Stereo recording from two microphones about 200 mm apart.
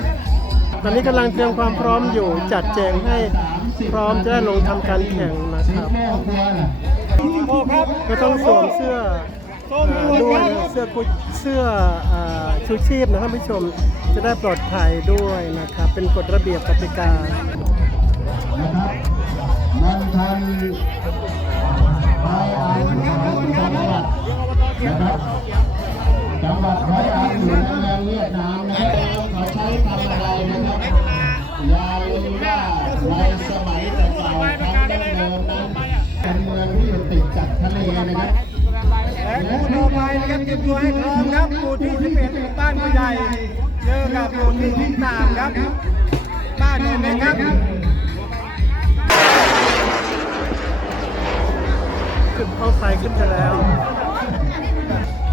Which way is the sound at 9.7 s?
35° right (ahead or behind).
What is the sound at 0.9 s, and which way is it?
Speech, 10° left (ahead or behind).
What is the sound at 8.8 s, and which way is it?
Speech, 5° left (ahead or behind).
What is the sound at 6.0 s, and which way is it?
Speech, 55° right (ahead or behind).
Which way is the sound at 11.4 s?
10° left (ahead or behind).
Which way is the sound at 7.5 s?
40° right (ahead or behind).